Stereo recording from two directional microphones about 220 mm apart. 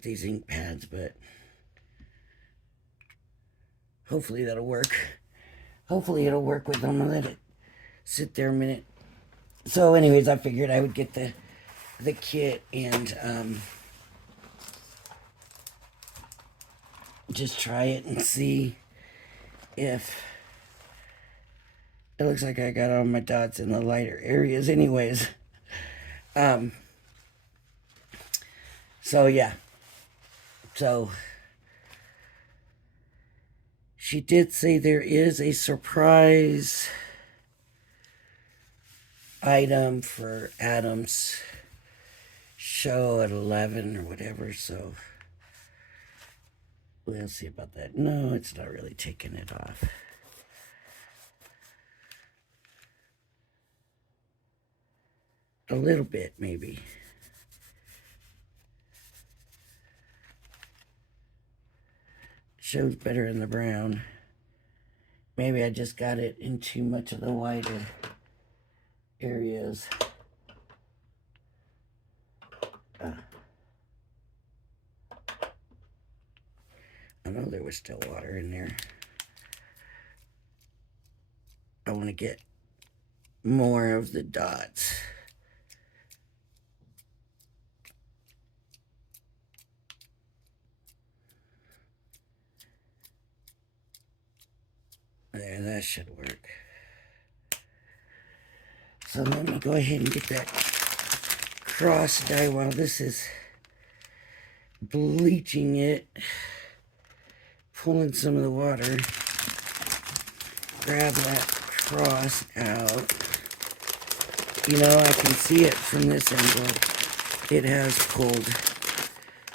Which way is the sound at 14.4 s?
20° right (ahead or behind).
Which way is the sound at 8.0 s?
45° right (ahead or behind).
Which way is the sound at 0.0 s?
45° right (ahead or behind).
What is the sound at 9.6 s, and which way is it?
Speech, 20° right (ahead or behind).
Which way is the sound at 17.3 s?
25° right (ahead or behind).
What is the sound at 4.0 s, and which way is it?
Speech, 45° right (ahead or behind).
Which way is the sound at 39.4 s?
35° right (ahead or behind).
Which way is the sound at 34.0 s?
40° right (ahead or behind).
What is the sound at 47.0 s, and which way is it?
Speech, 35° right (ahead or behind).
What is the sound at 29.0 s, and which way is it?
Speech, 35° right (ahead or behind).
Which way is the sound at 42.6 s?
40° right (ahead or behind).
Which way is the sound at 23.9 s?
35° right (ahead or behind).